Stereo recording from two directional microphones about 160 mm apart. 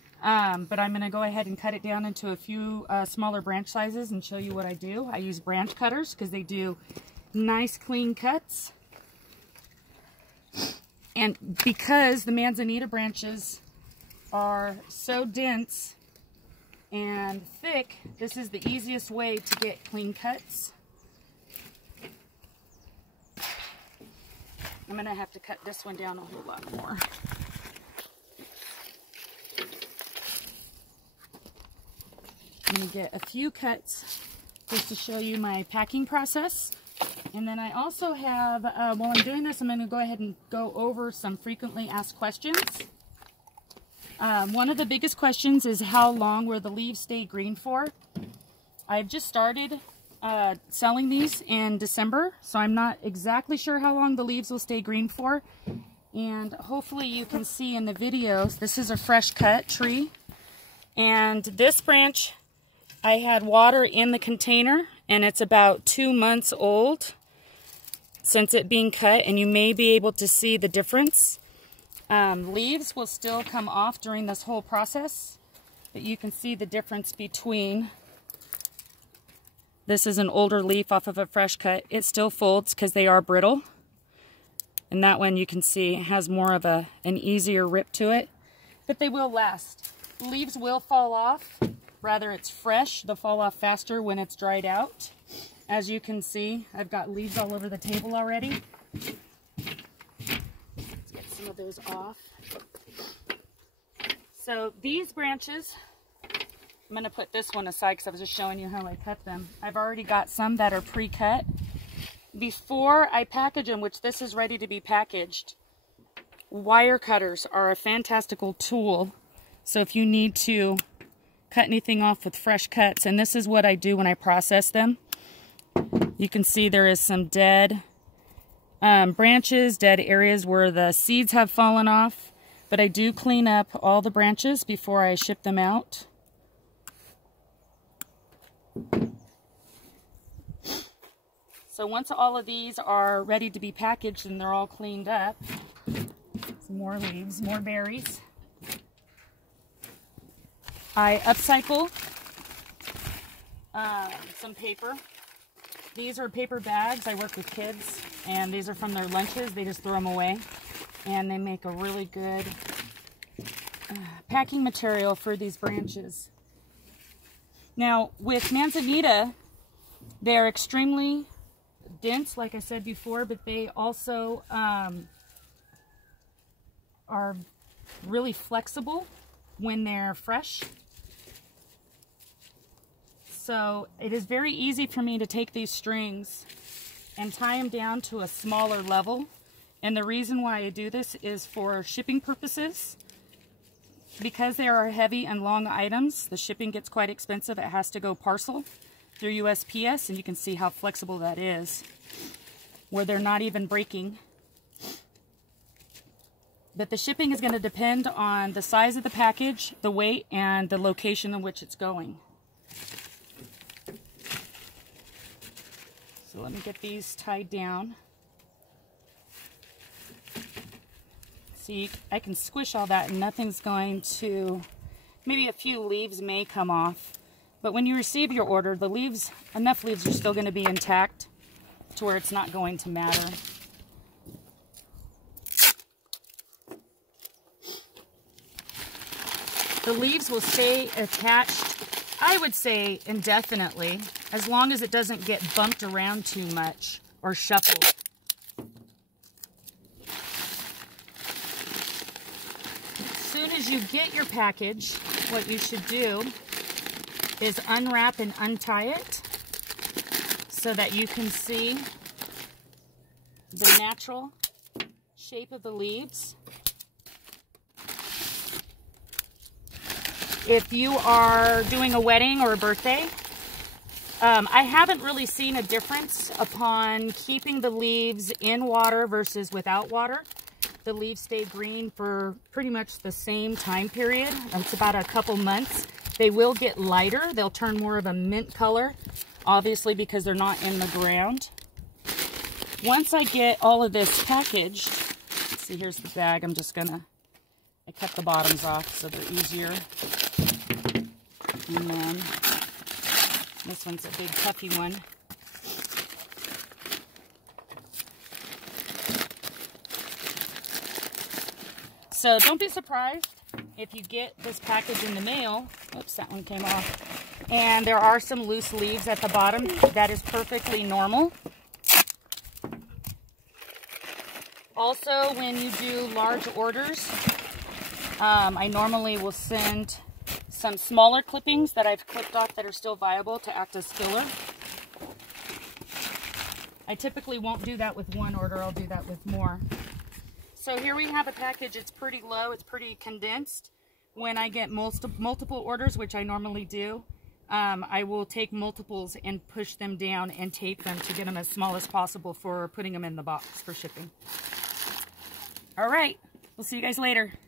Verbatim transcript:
Um, but I'm going to go ahead and cut it down into a few uh, smaller branch sizes and show you what I do. I use branch cutters because they do nice clean cuts. And because the manzanita branches are so dense and thick, this is the easiest way to get clean cuts. I'm going to have to cut this one down a whole lot more. I'm going to get a few cuts just to show you my packing process. And then I also have, uh, while I'm doing this, I'm going to go ahead and go over some frequently asked questions. Um, one of the biggest questions is how long will the leaves stay green for? I've just started uh, selling these in December, so I'm not exactly sure how long the leaves will stay green for. And hopefully you can see in the videos, this is a fresh cut tree. And this branch, I had water in the container, and it's about two months old since it being cut, and you may be able to see the difference. Um, leaves will still come off during this whole process, but you can see the difference between, this is an older leaf off of a fresh cut. It still folds because they are brittle, and that one you can see has more of a an easier rip to it, but they will last. Leaves will fall off. Rather, it's fresh. They'll fall off faster when it's dried out. As you can see, I've got leaves all over the table already. Let's get some of those off. So these branches, I'm going to put this one aside because I was just showing you how I cut them. I've already got some that are pre-cut. Before I package them, which this is ready to be packaged, wire cutters are a fantastical tool. So if you need to cut anything off with fresh cuts, and this is what I do when I process them. You can see there is some dead um, branches, dead areas where the seeds have fallen off, but I do clean up all the branches before I ship them out. So once all of these are ready to be packaged and they're all cleaned up, some more leaves, more berries, I upcycle uh, some paper. These are paper bags. I work with kids, and these are from their lunches. They just throw them away, and they make a really good uh, packing material for these branches. Now, with manzanita, they're extremely dense, like I said before, but they also um, are really flexible when they're fresh. So it is very easy for me to take these strings and tie them down to a smaller level. And the reason why I do this is for shipping purposes. Because they are heavy and long items, the shipping gets quite expensive. It has to go parcel through U S P S, and you can see how flexible that is, where they're not even breaking. But the shipping is going to depend on the size of the package, the weight, and the location in which it's going. So let me get these tied down. See, I can squish all that and nothing's going to, maybe a few leaves may come off. But when you receive your order, the leaves, enough leaves are still going to be intact to where it's not going to matter. The leaves will stay attached, I would say, indefinitely, as long as it doesn't get bumped around too much or shuffled. As soon as you get your package, what you should do is unwrap and untie it so that you can see the natural shape of the leaves. If you are doing a wedding or a birthday, um, I haven't really seen a difference upon keeping the leaves in water versus without water. The leaves stay green for pretty much the same time period. It's about a couple months. They will get lighter. They'll turn more of a mint color, obviously because they're not in the ground. Once I get all of this packaged, let's see, here's the bag. I'm just gonna, I cut the bottoms off so they're easier. And then this one's a big puffy one. So don't be surprised if you get this package in the mail. Oops, that one came off. And there are some loose leaves at the bottom. That is perfectly normal. Also, when you do large orders, um, I normally will send some smaller clippings that I've clipped off that are still viable to act as filler. I typically won't do that with one order. I'll do that with more. So here we have a package. It's pretty low. It's pretty condensed. When I get multi multiple orders, which I normally do, um, I will take multiples and push them down and tape them to get them as small as possible for putting them in the box for shipping. All right. We'll see you guys later.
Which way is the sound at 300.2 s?
10° right (ahead or behind).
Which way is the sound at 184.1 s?
30° left (ahead or behind).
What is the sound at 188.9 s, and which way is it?
Speech, 40° left (ahead or behind).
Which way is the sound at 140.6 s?
35° left (ahead or behind).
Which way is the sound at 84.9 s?
45° left (ahead or behind).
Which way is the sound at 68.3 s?
45° left (ahead or behind).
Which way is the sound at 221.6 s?
40° left (ahead or behind).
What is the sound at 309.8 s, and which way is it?
Crumpling, centre (ahead or behind).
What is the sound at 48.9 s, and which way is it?
Speech, 35° left (ahead or behind).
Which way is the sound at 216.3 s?
45° left (ahead or behind).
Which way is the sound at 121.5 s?
60° left (ahead or behind).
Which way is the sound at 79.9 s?
35° left (ahead or behind).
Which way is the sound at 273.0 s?
5° right (ahead or behind).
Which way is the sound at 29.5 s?
30° right (ahead or behind).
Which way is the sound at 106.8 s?
30° left (ahead or behind).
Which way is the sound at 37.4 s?
35° left (ahead or behind).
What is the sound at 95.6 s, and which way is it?
Speech, 30° left (ahead or behind).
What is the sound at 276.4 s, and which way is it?
Speech, 20° left (ahead or behind).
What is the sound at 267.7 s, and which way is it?
Crushing, 15° right (ahead or behind).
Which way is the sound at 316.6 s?
5° left (ahead or behind).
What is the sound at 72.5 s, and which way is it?
Speech, 30° left (ahead or behind).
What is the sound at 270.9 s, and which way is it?
Speech, centre (ahead or behind).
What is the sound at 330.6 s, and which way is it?
Speech, 30° left (ahead or behind).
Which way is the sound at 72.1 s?
45° left (ahead or behind).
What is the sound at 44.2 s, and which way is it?
Speech, 30° left (ahead or behind).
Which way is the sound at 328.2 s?
20° left (ahead or behind).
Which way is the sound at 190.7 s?
45° left (ahead or behind).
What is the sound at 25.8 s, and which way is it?
Speech, 25° left (ahead or behind).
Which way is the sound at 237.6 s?
30° left (ahead or behind).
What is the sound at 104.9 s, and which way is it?
Speech, 10° right (ahead or behind).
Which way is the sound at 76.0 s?
45° left (ahead or behind).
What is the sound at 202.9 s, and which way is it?
Speech, 35° left (ahead or behind).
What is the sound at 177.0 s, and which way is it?
Speech, 30° left (ahead or behind).